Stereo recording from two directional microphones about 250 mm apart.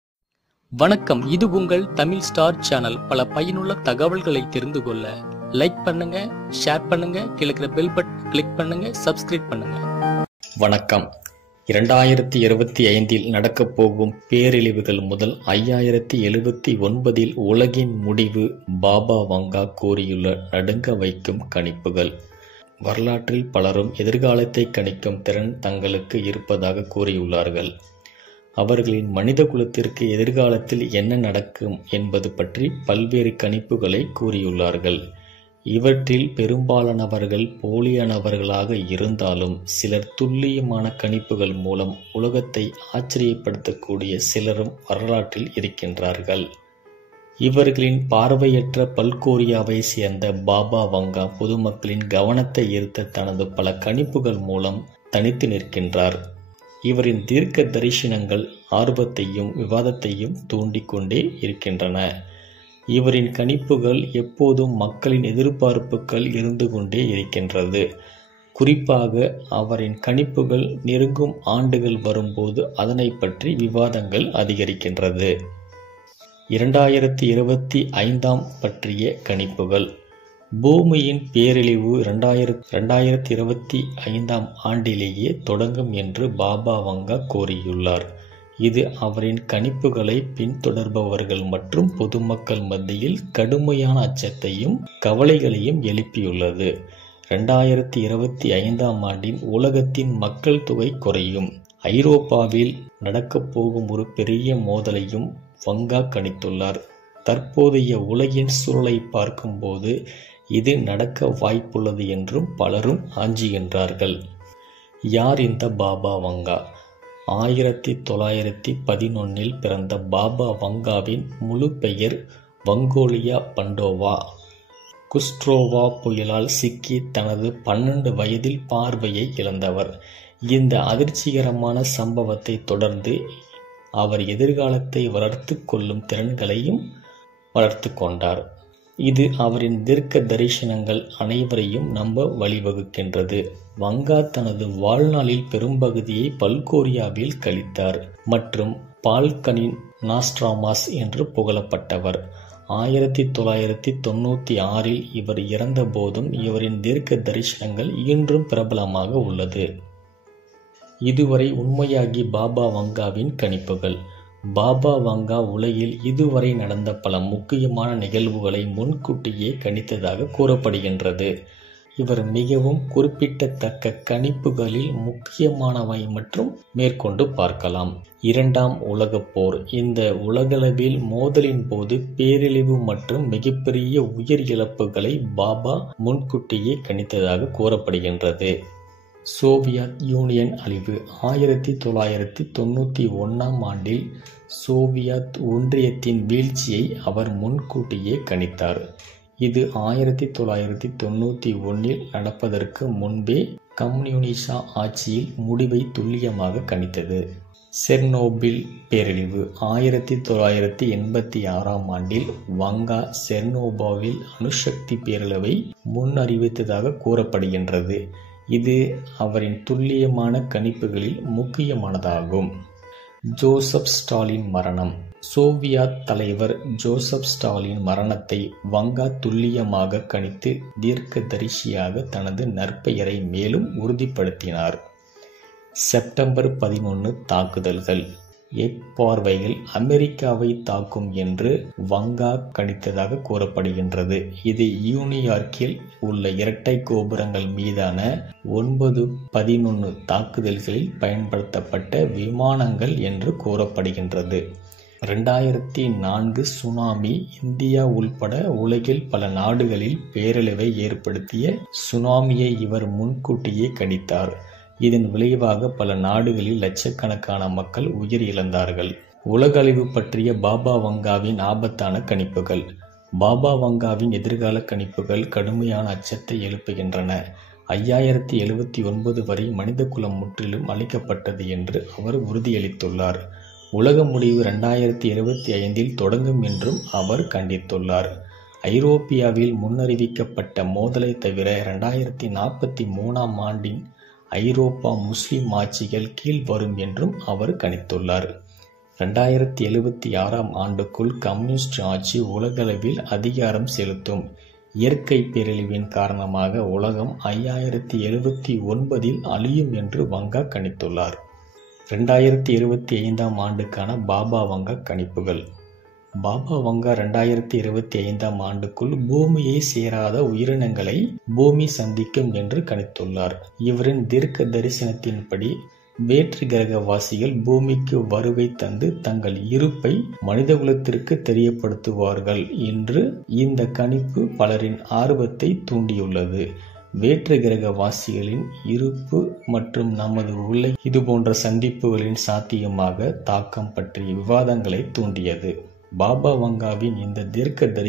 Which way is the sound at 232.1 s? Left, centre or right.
Right.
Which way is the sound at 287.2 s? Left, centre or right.
Right.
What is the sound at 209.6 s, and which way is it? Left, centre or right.
Speech, right.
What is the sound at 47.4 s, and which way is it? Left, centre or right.
A man's voice, right.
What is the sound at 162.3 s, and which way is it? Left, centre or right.
Speech, right.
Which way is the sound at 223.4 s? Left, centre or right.
Right.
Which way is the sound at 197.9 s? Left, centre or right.
Right.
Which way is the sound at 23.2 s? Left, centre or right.
Right.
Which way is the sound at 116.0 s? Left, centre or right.
Right.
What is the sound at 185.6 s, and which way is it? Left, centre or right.
Speech, right.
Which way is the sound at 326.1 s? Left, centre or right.
Right.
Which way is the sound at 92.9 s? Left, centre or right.
Right.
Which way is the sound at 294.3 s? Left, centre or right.
Right.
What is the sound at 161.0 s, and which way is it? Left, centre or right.
Speech, right.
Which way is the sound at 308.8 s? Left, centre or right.
Right.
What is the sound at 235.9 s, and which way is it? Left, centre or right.
Speech, right.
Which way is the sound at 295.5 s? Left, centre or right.
Right.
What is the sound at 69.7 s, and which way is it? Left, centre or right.
A man's voice, right.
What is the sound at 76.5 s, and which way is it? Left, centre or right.
A man's voice, right.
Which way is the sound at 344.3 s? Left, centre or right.
Right.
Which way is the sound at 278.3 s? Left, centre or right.
Right.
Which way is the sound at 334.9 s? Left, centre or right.
Right.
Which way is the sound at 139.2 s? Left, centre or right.
Right.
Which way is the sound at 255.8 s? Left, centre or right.
Right.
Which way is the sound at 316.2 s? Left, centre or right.
Right.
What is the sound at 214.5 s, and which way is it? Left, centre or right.
Speech, right.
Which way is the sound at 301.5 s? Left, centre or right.
Right.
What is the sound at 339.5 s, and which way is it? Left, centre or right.
Speech, right.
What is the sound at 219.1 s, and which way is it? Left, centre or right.
Speech, right.